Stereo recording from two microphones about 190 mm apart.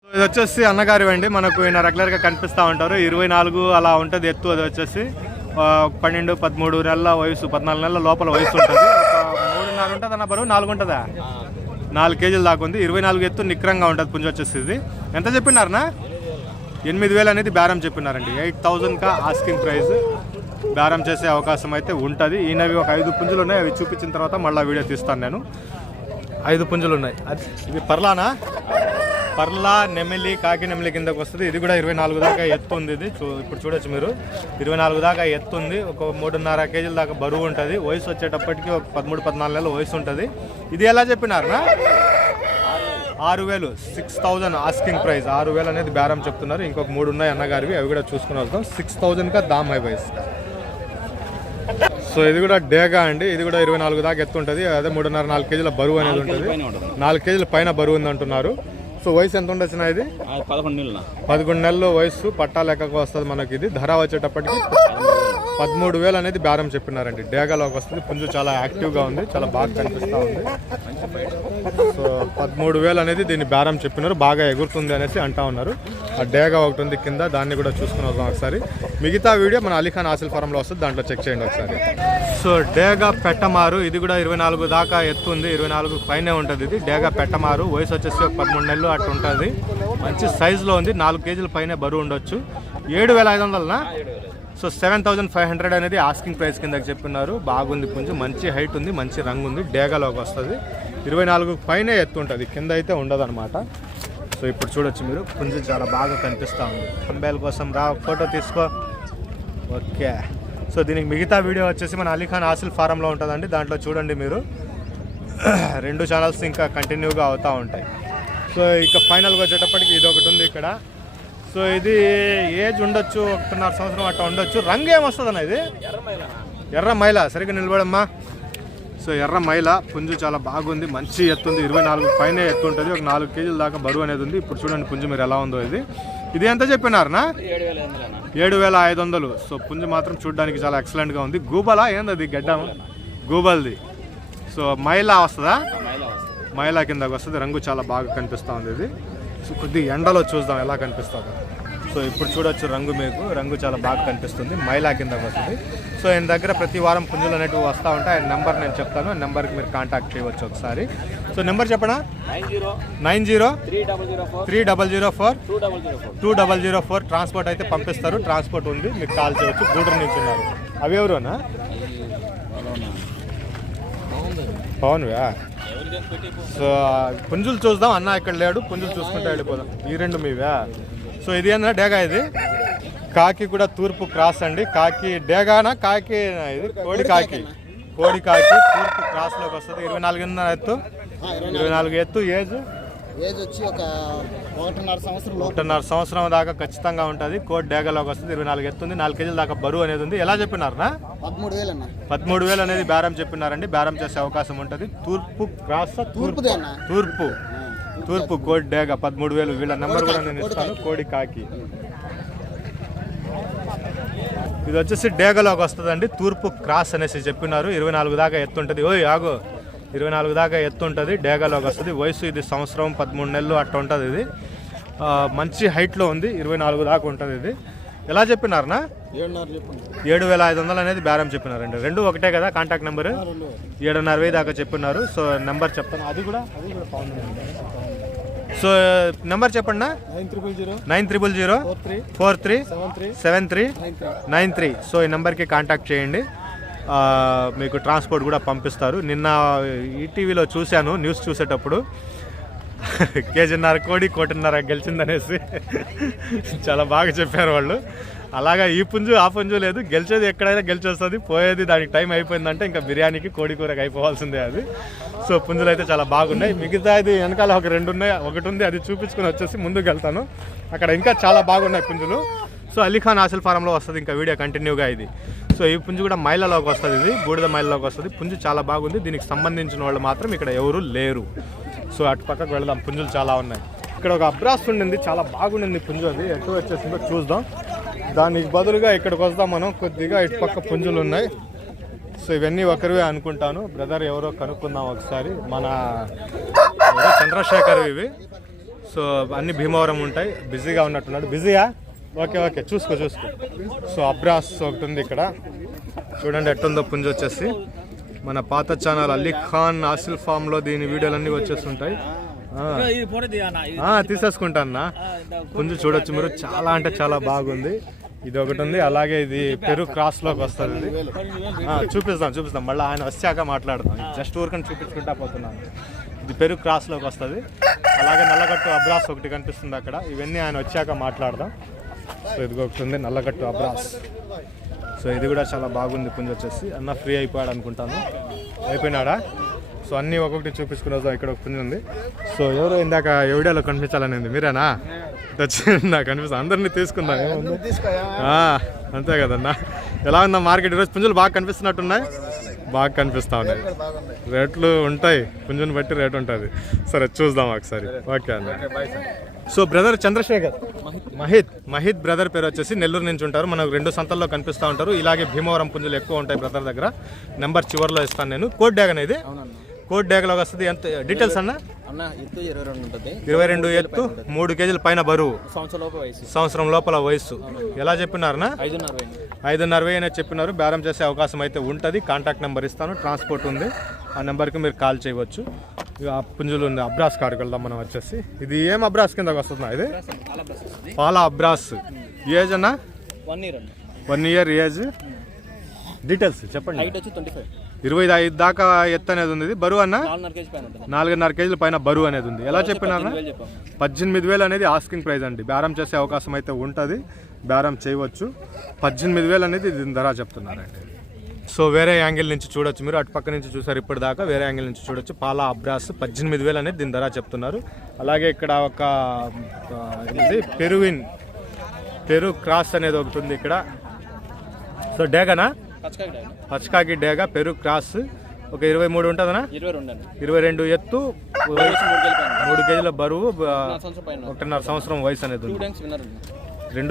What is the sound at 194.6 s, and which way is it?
Speech, 45° left (ahead or behind).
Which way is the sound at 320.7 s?
35° right (ahead or behind).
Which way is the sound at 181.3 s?
Centre (ahead or behind).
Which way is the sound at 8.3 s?
15° left (ahead or behind).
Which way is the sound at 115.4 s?
Centre (ahead or behind).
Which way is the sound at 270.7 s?
5° left (ahead or behind).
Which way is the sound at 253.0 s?
5° left (ahead or behind).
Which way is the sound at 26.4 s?
5° left (ahead or behind).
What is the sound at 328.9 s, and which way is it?
Speech, 5° left (ahead or behind).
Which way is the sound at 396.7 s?
25° right (ahead or behind).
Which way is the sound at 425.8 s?
30° right (ahead or behind).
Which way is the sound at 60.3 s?
40° right (ahead or behind).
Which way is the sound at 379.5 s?
Centre (ahead or behind).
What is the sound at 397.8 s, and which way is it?
Speech, centre (ahead or behind).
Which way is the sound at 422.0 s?
5° right (ahead or behind).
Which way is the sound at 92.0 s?
5° right (ahead or behind).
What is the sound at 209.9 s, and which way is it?
A man's voice, 35° left (ahead or behind).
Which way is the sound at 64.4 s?
20° left (ahead or behind).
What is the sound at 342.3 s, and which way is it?
Speech, 10° right (ahead or behind).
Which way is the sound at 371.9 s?
20° right (ahead or behind).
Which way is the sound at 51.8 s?
5° left (ahead or behind).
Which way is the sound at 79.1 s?
Centre (ahead or behind).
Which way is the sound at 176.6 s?
Centre (ahead or behind).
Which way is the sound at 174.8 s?
10° left (ahead or behind).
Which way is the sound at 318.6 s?
10° right (ahead or behind).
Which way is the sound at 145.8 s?
50° right (ahead or behind).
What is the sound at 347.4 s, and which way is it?
A man's voice, centre (ahead or behind).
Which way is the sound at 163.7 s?
20° left (ahead or behind).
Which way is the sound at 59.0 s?
20° left (ahead or behind).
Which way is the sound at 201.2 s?
20° left (ahead or behind).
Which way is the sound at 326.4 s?
5° left (ahead or behind).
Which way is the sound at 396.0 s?
15° right (ahead or behind).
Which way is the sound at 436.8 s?
5° right (ahead or behind).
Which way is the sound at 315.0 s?
55° right (ahead or behind).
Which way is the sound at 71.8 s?
20° right (ahead or behind).